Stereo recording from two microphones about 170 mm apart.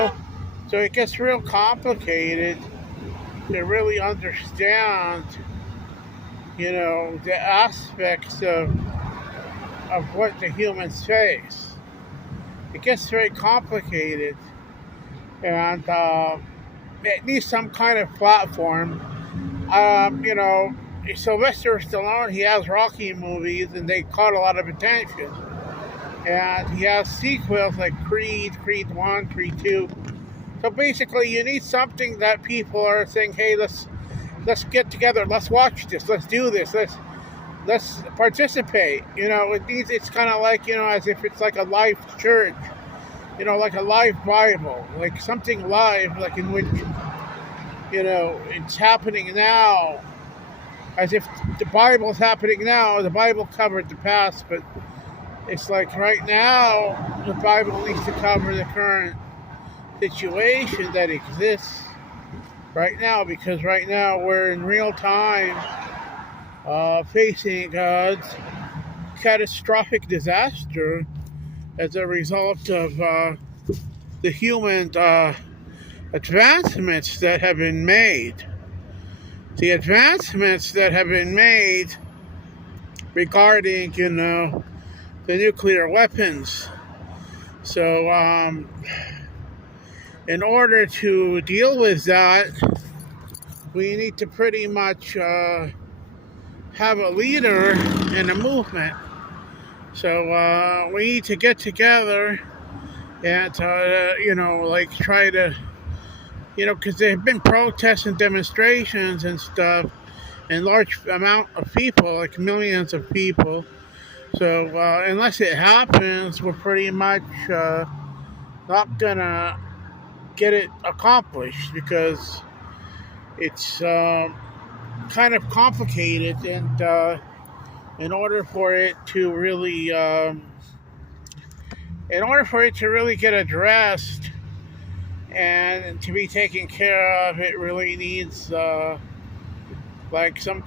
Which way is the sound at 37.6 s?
45° right (ahead or behind).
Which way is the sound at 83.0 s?
70° right (ahead or behind).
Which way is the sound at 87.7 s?
65° right (ahead or behind).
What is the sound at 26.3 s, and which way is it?
Speech, 40° right (ahead or behind).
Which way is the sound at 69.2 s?
50° right (ahead or behind).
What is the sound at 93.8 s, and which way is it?
Speech, 90° right.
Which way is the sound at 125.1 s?
50° right (ahead or behind).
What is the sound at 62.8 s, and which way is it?
Speech, 45° right (ahead or behind).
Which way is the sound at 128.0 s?
40° right (ahead or behind).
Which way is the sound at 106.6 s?
90° right.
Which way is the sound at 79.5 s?
70° right (ahead or behind).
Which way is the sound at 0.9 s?
45° right (ahead or behind).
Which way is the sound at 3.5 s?
60° right (ahead or behind).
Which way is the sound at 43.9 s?
45° right (ahead or behind).